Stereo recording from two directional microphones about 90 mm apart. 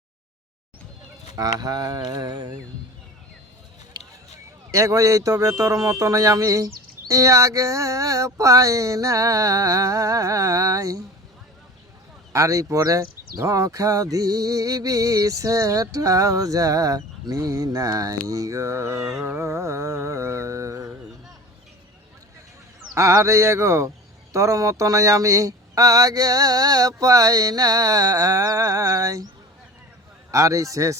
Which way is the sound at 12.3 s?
35° right (ahead or behind).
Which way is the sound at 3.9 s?
45° right (ahead or behind).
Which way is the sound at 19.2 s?
35° right (ahead or behind).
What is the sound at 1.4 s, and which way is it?
Mantra, 45° right (ahead or behind).